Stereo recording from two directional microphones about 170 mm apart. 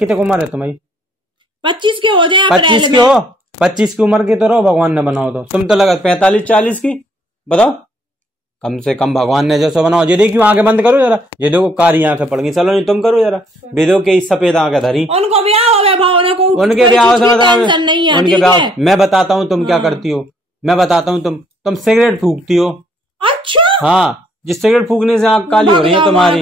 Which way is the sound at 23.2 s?
30° right (ahead or behind).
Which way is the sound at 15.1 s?
35° right (ahead or behind).